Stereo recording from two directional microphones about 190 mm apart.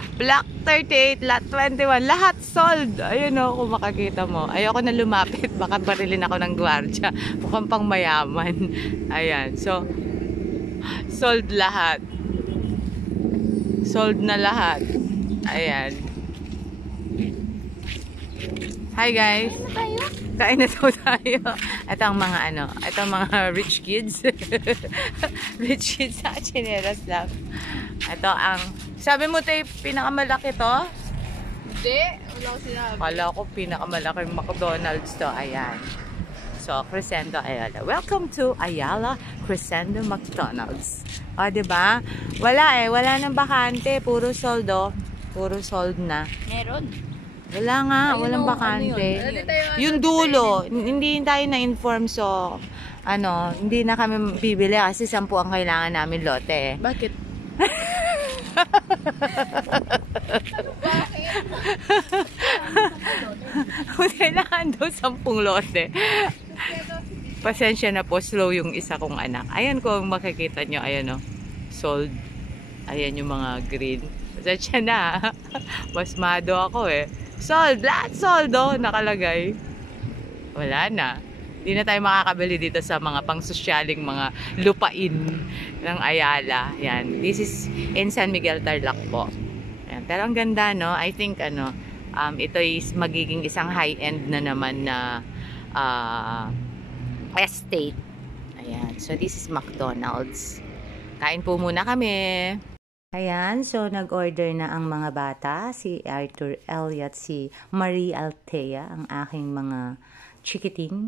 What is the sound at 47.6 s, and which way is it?
Speech, 5° left (ahead or behind).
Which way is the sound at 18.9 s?
5° left (ahead or behind).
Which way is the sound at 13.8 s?
Centre (ahead or behind).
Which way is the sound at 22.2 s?
10° left (ahead or behind).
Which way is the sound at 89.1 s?
5° right (ahead or behind).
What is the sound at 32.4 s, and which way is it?
Speech, 35° right (ahead or behind).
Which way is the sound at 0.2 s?
5° left (ahead or behind).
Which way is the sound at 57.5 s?
10° left (ahead or behind).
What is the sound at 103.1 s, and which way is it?
Speech, 15° right (ahead or behind).